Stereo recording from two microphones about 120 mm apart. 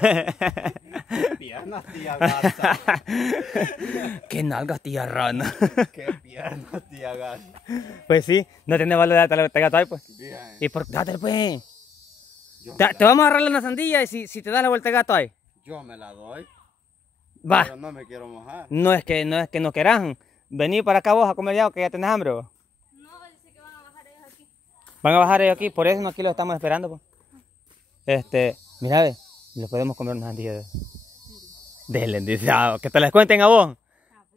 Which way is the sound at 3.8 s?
15° left (ahead or behind).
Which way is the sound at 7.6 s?
30° left (ahead or behind).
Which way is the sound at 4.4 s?
Centre (ahead or behind).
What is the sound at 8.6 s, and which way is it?
A man's voice, 15° left (ahead or behind).